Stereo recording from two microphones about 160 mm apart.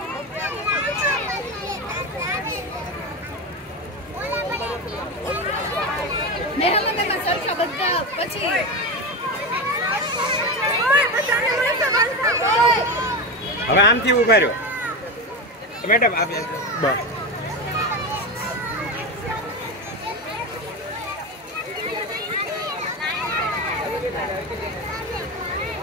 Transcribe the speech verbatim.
હવે આમથી ઉભા રહ્યો મેડમ આપે બસ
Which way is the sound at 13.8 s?
90° left.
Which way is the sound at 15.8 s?
65° left (ahead or behind).